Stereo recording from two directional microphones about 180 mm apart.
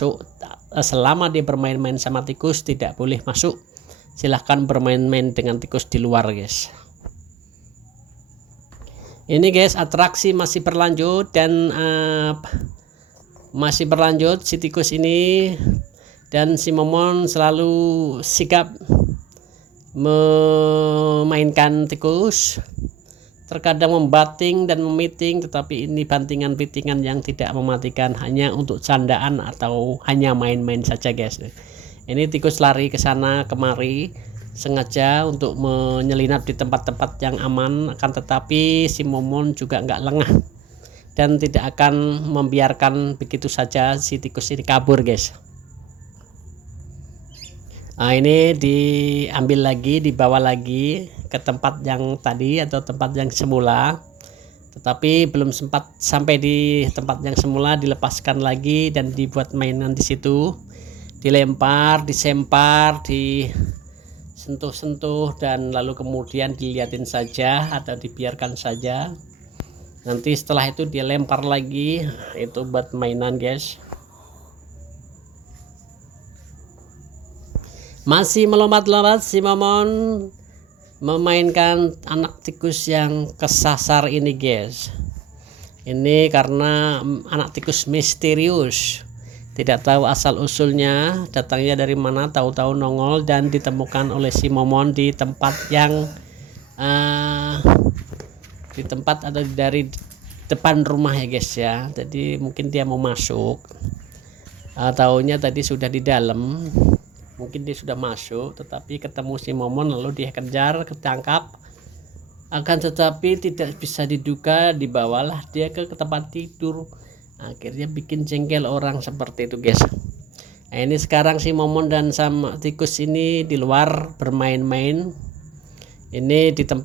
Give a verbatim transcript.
Tuh, selama dia bermain-main sama tikus tidak boleh masuk. Silahkan bermain-main dengan tikus di luar, guys. Ini guys, atraksi masih berlanjut dan uh, masih berlanjut si tikus ini, dan si Momon selalu sigap memainkan tikus, terkadang membanting dan memiting, tetapi ini bantingan-pitingan yang tidak mematikan, hanya untuk candaan atau hanya main-main saja, guys. Ini tikus lari ke sana kemari sengaja untuk menyelinap di tempat-tempat yang aman, akan tetapi si Momon juga nggak lengah dan tidak akan membiarkan begitu saja si tikus ini kabur, guys. Nah, ini diambil lagi, dibawa lagi ke tempat yang tadi atau tempat yang semula, tetapi belum sempat sampai di tempat yang semula, dilepaskan lagi dan dibuat mainan di situ, dilempar, disempar, di sentuh-sentuh, dan lalu kemudian dilihatin saja atau dibiarkan saja. Nanti setelah itu dia lempar lagi, itu buat mainan, guys. Masih melompat-lompat si Momon memainkan anak tikus yang kesasar ini, guys. Ini karena anak tikus misterius, tidak tahu asal usulnya, datangnya dari mana, tahu-tahu nongol dan ditemukan oleh si Momon di tempat yang uh, di tempat atau dari depan rumah, ya guys ya. Jadi mungkin dia mau masuk, uh, taunya tadi sudah di dalam, mungkin dia sudah masuk, tetapi ketemu si Momon lalu dia kejar, ketangkap. Akan tetapi tidak bisa diduga, dibawalah dia ke tempat tidur. Akhirnya bikin jengkel orang seperti itu, guys. Nah, ini sekarang si Momon dan sama tikus ini di luar bermain-main. Ini di tempat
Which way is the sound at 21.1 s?
40° right (ahead or behind).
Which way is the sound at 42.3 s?
35° right (ahead or behind).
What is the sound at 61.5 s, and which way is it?
Speech, 45° right (ahead or behind).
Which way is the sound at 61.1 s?
55° right (ahead or behind).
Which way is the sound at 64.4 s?
40° right (ahead or behind).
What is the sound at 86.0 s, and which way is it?
Speech, 40° right (ahead or behind).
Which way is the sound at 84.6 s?
35° right (ahead or behind).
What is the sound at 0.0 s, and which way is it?
Speech, 35° right (ahead or behind).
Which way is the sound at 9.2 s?
30° right (ahead or behind).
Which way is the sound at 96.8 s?
45° right (ahead or behind).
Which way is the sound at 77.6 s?
40° right (ahead or behind).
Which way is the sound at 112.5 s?
45° right (ahead or behind).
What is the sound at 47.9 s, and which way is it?
Speech, 40° right (ahead or behind).